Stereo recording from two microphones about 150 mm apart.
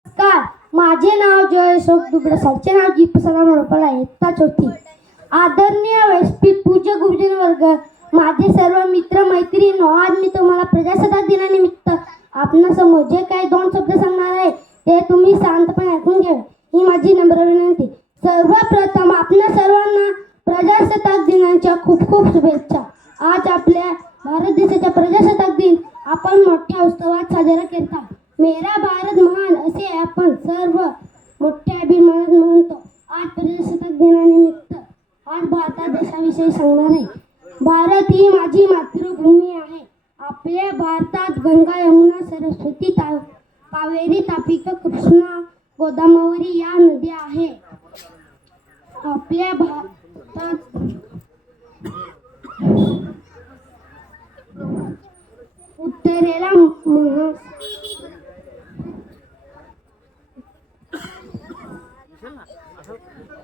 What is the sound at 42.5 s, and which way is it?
A child's voice, 55° right (ahead or behind).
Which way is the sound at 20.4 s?
50° right (ahead or behind).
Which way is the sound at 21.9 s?
50° right (ahead or behind).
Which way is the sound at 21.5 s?
50° right (ahead or behind).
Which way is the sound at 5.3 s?
50° right (ahead or behind).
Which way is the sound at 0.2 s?
50° right (ahead or behind).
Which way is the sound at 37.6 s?
55° right (ahead or behind).